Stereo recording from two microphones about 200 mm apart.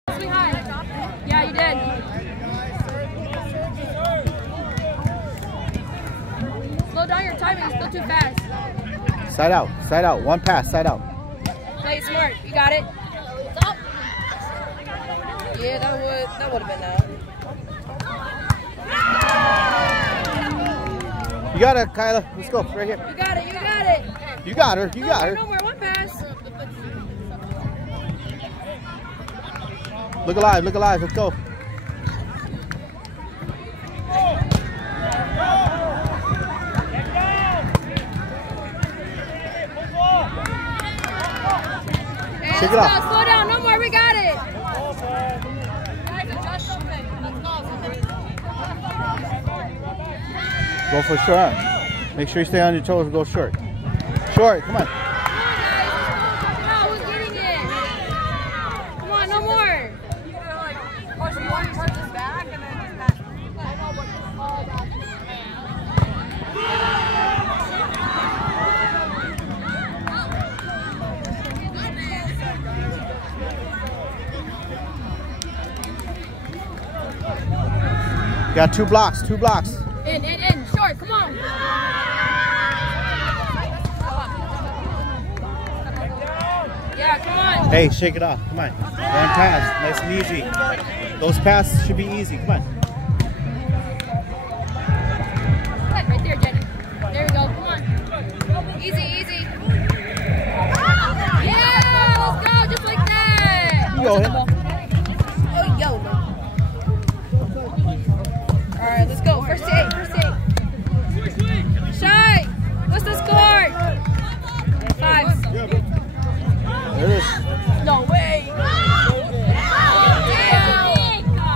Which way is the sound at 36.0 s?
60° right (ahead or behind).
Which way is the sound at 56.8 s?
55° left (ahead or behind).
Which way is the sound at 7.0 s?
55° left (ahead or behind).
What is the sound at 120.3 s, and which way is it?
Music, 55° left (ahead or behind).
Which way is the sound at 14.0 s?
40° left (ahead or behind).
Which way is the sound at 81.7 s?
5° right (ahead or behind).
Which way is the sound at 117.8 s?
55° left (ahead or behind).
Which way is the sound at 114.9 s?
45° left (ahead or behind).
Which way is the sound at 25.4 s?
50° left (ahead or behind).